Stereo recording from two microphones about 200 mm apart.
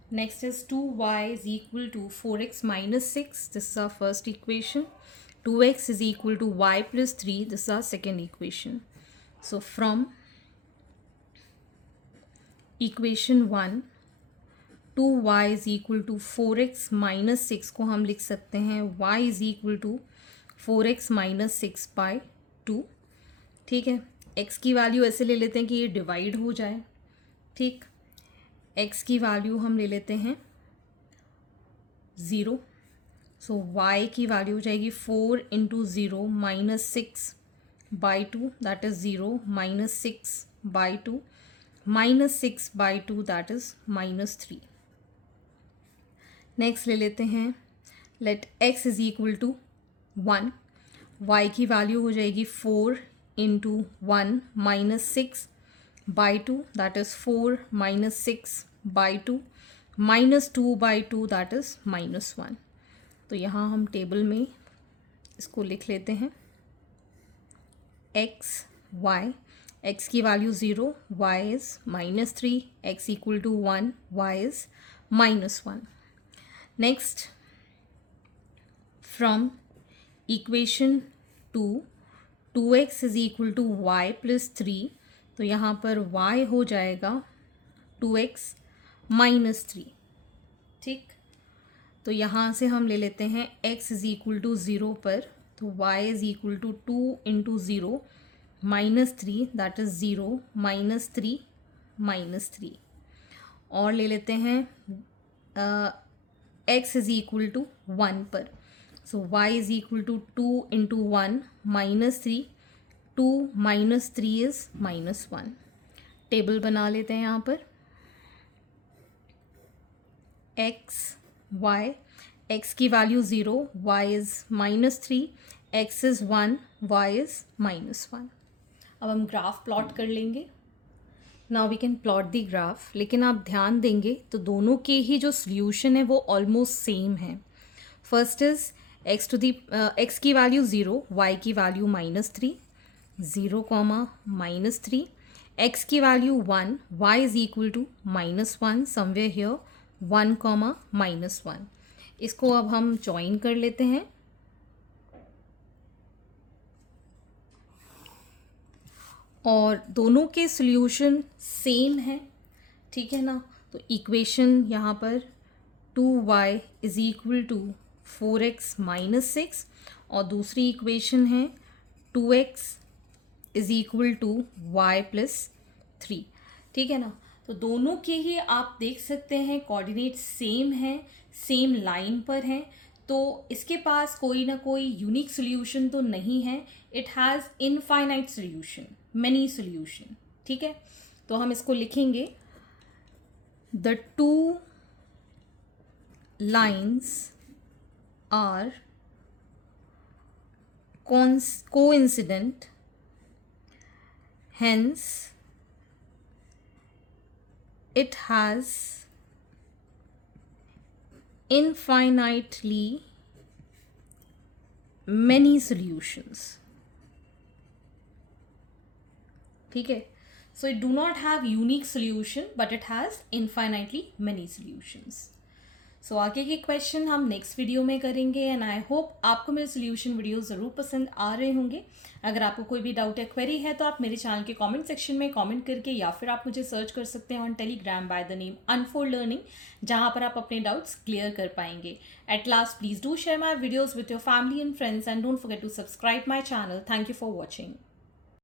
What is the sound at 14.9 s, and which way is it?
A woman's voice, 60° left (ahead or behind).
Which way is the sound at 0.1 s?
40° left (ahead or behind).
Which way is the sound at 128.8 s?
40° left (ahead or behind).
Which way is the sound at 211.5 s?
55° left (ahead or behind).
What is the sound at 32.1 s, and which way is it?
A woman's voice, 60° left (ahead or behind).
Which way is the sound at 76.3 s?
60° left (ahead or behind).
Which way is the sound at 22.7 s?
60° left (ahead or behind).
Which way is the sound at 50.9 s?
60° left (ahead or behind).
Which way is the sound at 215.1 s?
55° left (ahead or behind).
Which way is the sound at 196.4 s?
55° left (ahead or behind).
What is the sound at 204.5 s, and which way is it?
Speech, 55° left (ahead or behind).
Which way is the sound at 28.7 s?
60° left (ahead or behind).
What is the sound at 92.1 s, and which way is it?
A woman's voice, 55° left (ahead or behind).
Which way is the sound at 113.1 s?
55° left (ahead or behind).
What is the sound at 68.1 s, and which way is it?
A woman's voice, 55° left (ahead or behind).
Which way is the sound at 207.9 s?
55° left (ahead or behind).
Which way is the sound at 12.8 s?
60° left (ahead or behind).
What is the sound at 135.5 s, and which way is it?
Speech, 50° left (ahead or behind).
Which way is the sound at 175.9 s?
55° left (ahead or behind).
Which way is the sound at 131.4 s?
40° left (ahead or behind).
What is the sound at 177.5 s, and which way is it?
A woman's voice, 40° left (ahead or behind).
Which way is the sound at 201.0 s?
55° left (ahead or behind).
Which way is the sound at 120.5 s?
55° left (ahead or behind).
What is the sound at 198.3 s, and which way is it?
Speech, 55° left (ahead or behind).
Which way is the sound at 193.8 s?
55° left (ahead or behind).